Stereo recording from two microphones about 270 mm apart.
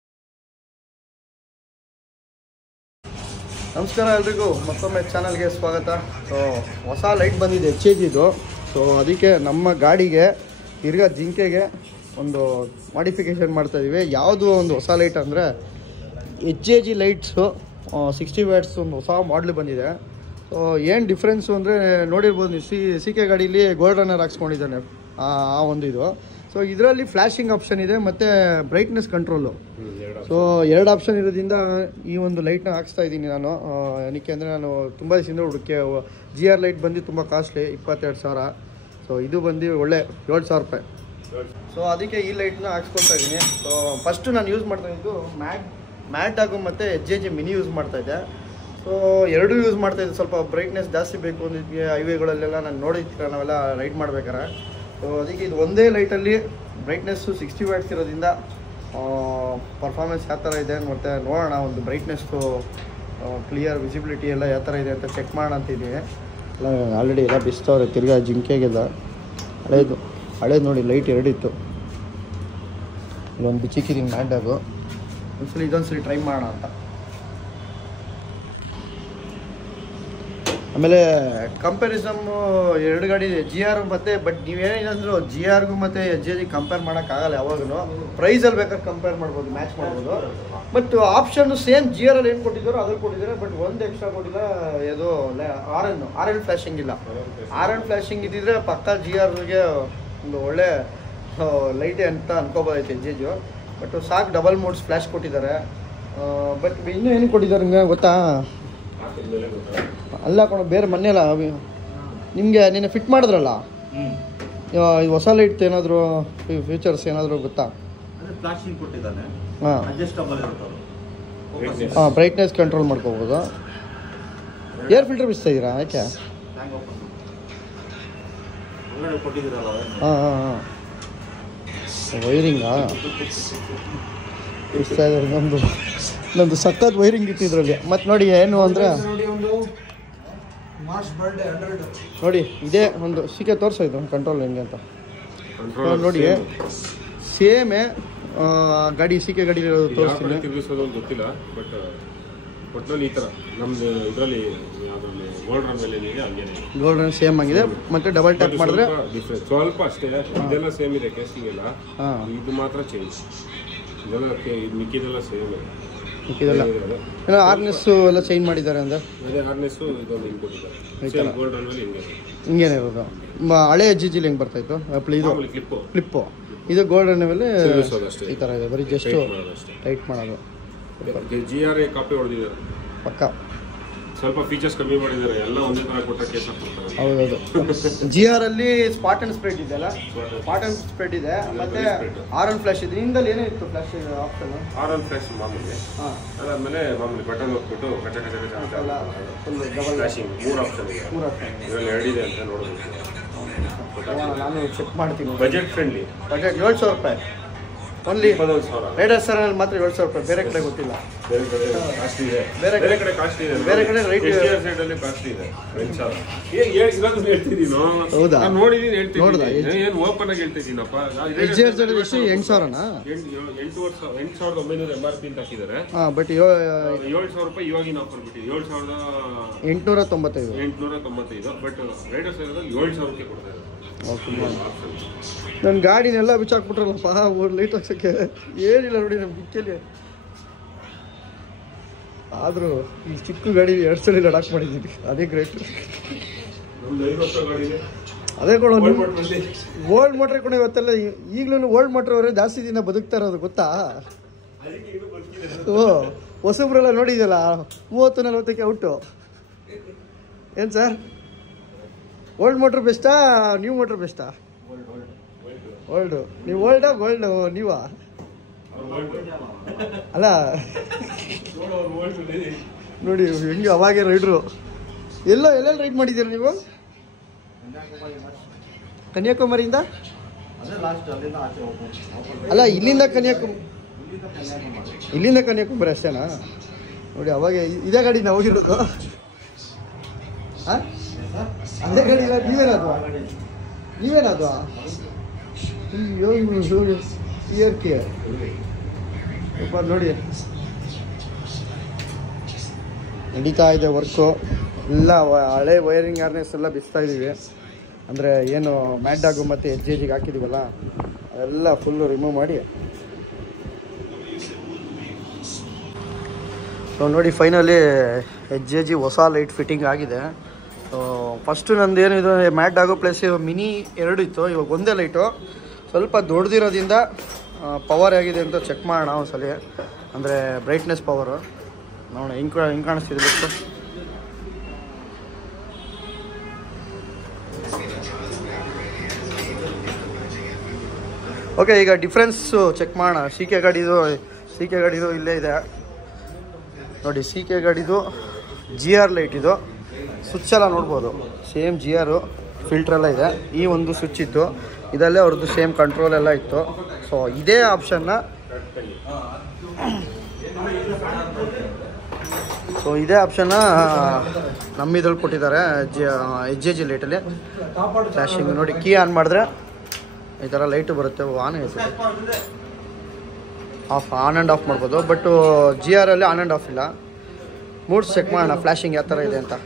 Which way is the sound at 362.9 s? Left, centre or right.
Centre.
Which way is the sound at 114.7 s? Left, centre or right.
Centre.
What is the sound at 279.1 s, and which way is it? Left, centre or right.
Speech, centre.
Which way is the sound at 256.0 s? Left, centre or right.
Centre.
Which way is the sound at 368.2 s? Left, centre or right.
Centre.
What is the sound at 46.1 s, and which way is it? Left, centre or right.
Speech, centre.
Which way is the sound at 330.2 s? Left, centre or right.
Centre.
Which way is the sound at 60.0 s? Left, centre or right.
Centre.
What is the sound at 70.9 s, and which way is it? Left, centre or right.
Speech, centre.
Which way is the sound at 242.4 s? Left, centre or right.
Centre.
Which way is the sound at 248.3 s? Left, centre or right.
Centre.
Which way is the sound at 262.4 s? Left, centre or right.
Centre.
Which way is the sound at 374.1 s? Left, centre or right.
Centre.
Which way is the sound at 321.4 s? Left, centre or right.
Centre.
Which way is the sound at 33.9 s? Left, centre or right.
Centre.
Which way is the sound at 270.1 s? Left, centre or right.
Centre.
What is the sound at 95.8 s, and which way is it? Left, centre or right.
Speech, centre.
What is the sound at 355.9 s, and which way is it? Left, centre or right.
A man's voice, centre.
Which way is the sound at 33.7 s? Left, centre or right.
Right.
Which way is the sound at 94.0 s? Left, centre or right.
Centre.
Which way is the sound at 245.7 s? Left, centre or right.
Centre.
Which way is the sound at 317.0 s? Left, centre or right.
Centre.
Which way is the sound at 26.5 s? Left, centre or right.
Centre.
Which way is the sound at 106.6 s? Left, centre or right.
Centre.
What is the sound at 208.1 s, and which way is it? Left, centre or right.
A man's voice, centre.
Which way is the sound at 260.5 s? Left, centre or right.
Centre.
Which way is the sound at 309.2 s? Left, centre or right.
Centre.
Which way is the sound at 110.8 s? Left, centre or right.
Centre.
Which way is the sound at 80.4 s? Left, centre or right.
Centre.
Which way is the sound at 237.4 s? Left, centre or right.
Centre.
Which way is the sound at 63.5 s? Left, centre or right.
Centre.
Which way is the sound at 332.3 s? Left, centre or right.
Centre.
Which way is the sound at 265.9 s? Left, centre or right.
Centre.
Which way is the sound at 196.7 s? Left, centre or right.
Centre.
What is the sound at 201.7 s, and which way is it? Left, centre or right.
A man's voice, centre.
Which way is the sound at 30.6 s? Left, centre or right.
Centre.